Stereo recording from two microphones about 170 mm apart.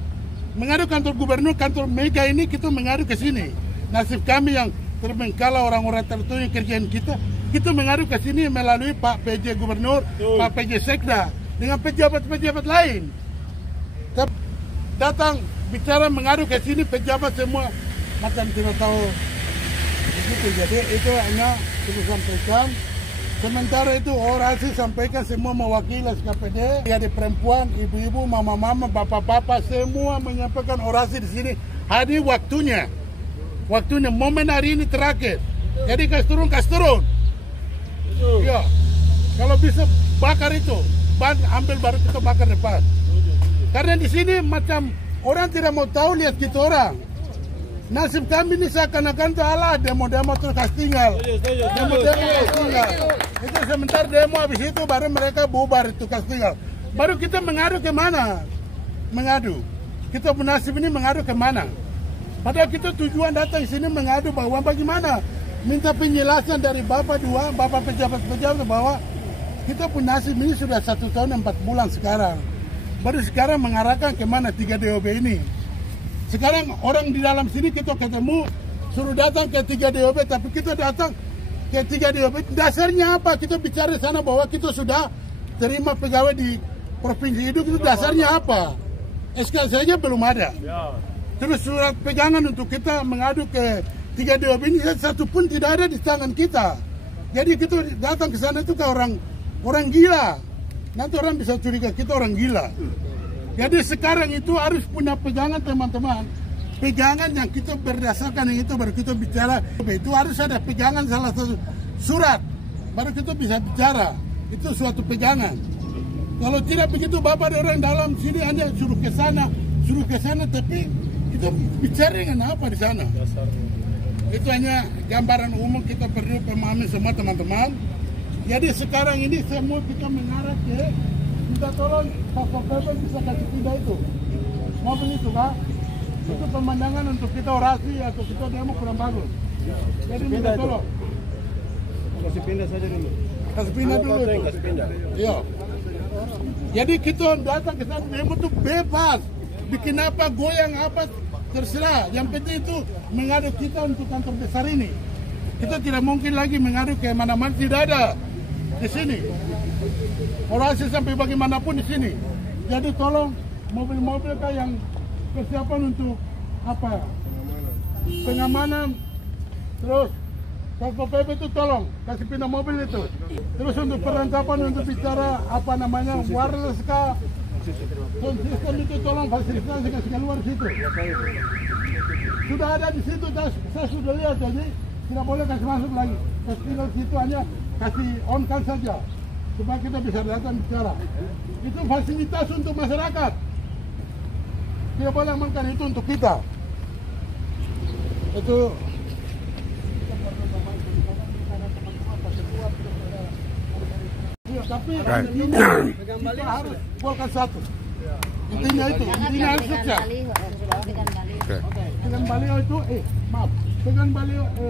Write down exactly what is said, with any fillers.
Mengadu kantor gubernur, kantor Mega ini kita mengadu ke sini. Nasib kami yang terbengkalai orang-orang tertentu yang kerjaan kita, kita mengadu ke sini melalui Pak P J Gubernur, Tuh. Pak P J Sekda, dengan pejabat-pejabat lain. Datang bicara mengadu ke sini pejabat semua macam tidak tahu begitu. Jadi itu hanya kita sampaikan. Sementara itu orasi sampaikan semua mewakili S K P D, ada perempuan, ibu-ibu, mama-mama, bapak-bapak semua menyampaikan orasi di sini. Hari waktunya, waktunya momen hari ini terakhir. Jadi kas turun, kas turun. Ya, kalau bisa bakar itu, ban ambil baru kita bakar depan. Karena di sini macam orang tidak mau tahu lihat kita orang. Nasib kami ini seakan-akan itu ala demo-demo terus kas tinggal. Demo-demo kas tinggal. Itu sebentar demo habis itu baru mereka bubar itu kas tinggal. Baru kita mengadu ke mana? Mengadu. Kita nasib ini mengadu ke mana? Padahal kita tujuan datang sini mengadu bahwa bagaimana? Minta penjelasan dari Bapak dua, Bapak pejabat-pejabat bahwa kita pun nasib ini sudah satu tahun empat bulan sekarang. Baru sekarang mengarahkan ke mana tiga D O B ini. Sekarang orang di dalam sini kita ketemu, suruh datang ke tiga D O B, tapi kita datang ke tiga D O B. Dasarnya apa? Kita bicara sana bahwa kita sudah terima pegawai di Provinsi Hidup, itu dasarnya apa? S K saja belum ada. Terus surat pegangan untuk kita mengadu ke tiga D O B ini satu pun tidak ada di tangan kita. Jadi kita datang ke sana itu ke orang orang gila. Nanti orang bisa curiga kita orang gila. Jadi sekarang itu harus punya pegangan teman-teman. Pegangan yang kita berdasarkan yang itu baru kita bicara. Itu harus ada pegangan salah satu surat. Baru kita bisa bicara. Itu suatu pegangan. Kalau tidak begitu Bapak ada orang dalam sini hanya suruh ke sana, suruh ke sana. Tapi kita bicara dengan apa di sana? Itu hanya gambaran umum, kita perlu pemahami semua teman-teman. Jadi sekarang ini semua kita mengarah ke minta tolong Pak Kapolres bisa kasih pindah itu. Mau begitu Pak? Itu pemandangan untuk kita orasi atau kita demo kurang bagus. Jadi minta tolong. Kasih pindah saja dulu. Kasih pindah dulu itu. Kasih pindah. Iya. Jadi kita datang ke sana demo itu bebas. Bikin apa, goyang apa, terserah. Yang penting itu mengadu kita untuk kantor besar ini. Kita tidak mungkin lagi mengadu ke mana-mana, tidak ada di sini. Orasi sampai bagaimanapun di sini. Jadi tolong mobil-mobil kah yang persiapan untuk apa? Pengamanan. Terus Satpol P P itu tolong kasih pindah mobil itu. Terus untuk perlengkapan untuk bicara apa namanya wireless kah? Sistem itu tolong fasilitasi kasih keluar situ. Sudah ada di situ, saya sudah lihat, jadi tidak boleh kasih masuk lagi. Kasih tinggal situ hanya kasih on kan saja supaya kita bisa datang bicara. Itu fasilitas untuk masyarakat. Tidak boleh amankan itu untuk kita. Itu ya, tapi intinya kita harus golkan satu. Intinya itu, intinya harus sukses. Pegang baliho itu, eh maaf, pegang baliho. Eh.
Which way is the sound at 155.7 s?
5° left (ahead or behind).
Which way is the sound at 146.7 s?
35° left (ahead or behind).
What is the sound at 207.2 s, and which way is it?
Speech, 15° left (ahead or behind).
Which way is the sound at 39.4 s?
5° left (ahead or behind).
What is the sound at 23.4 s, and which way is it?
Speech, 25° right (ahead or behind).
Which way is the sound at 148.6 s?
20° right (ahead or behind).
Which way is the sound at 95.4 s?
25° left (ahead or behind).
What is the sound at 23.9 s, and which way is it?
Speech, 25° right (ahead or behind).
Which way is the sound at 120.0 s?
50° right (ahead or behind).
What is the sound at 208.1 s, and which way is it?
Chop, centre (ahead or behind).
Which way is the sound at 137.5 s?
5° right (ahead or behind).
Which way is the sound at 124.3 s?
70° right (ahead or behind).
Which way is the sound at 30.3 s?
15° left (ahead or behind).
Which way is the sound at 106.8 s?
20° right (ahead or behind).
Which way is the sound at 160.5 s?
5° left (ahead or behind).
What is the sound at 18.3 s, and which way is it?
Speech, 20° right (ahead or behind).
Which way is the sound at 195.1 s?
25° left (ahead or behind).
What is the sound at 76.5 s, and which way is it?
A man's voice, 30° left (ahead or behind).